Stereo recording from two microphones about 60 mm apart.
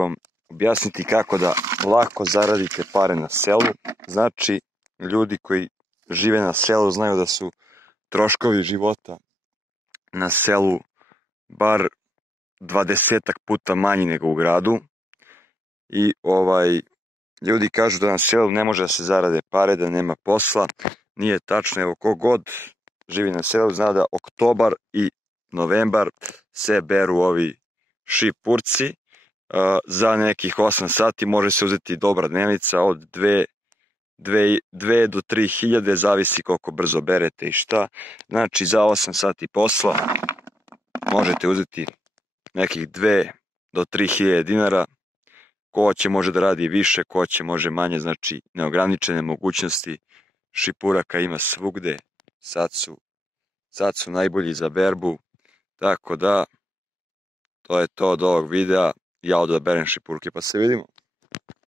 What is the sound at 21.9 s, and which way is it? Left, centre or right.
Speech, right.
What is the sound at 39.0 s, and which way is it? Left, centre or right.
Speech, centre.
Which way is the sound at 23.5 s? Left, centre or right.
Right.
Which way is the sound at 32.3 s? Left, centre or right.
Right.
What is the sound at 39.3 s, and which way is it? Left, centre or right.
Speech, centre.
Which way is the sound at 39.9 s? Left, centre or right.
Right.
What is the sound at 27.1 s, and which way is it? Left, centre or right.
Speech, right.